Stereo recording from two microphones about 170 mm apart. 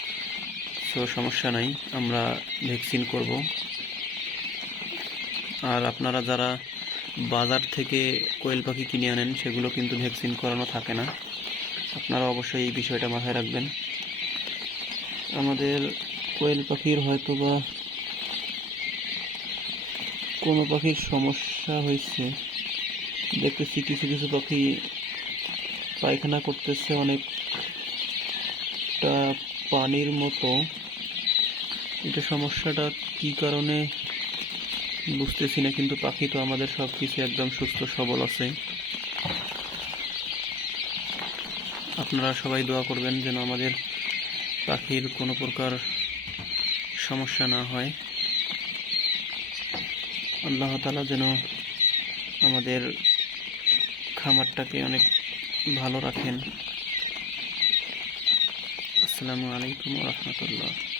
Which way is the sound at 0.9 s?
5° left (ahead or behind).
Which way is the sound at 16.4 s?
35° right (ahead or behind).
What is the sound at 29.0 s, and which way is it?
Squeal, 40° right (ahead or behind).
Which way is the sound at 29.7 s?
35° right (ahead or behind).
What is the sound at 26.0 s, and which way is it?
Speech, 35° right (ahead or behind).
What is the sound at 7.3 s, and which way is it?
Speech, 15° left (ahead or behind).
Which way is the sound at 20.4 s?
35° right (ahead or behind).